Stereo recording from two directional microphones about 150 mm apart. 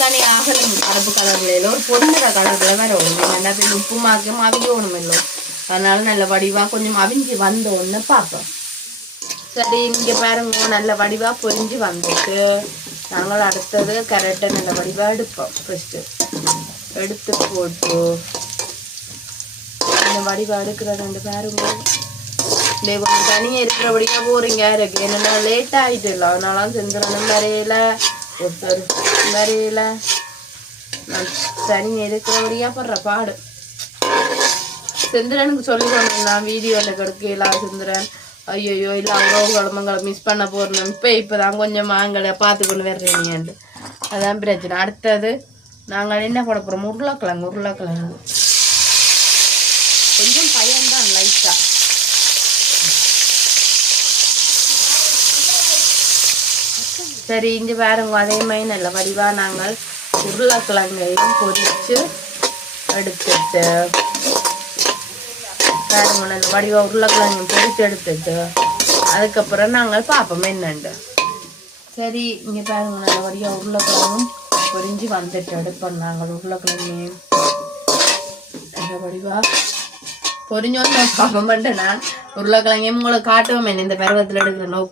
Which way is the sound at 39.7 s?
20° left (ahead or behind).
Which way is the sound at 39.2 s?
Centre (ahead or behind).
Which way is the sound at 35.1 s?
30° left (ahead or behind).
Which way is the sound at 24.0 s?
30° left (ahead or behind).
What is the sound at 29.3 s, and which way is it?
Speech, 30° left (ahead or behind).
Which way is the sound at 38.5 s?
25° left (ahead or behind).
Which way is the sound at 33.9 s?
15° right (ahead or behind).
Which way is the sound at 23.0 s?
Centre (ahead or behind).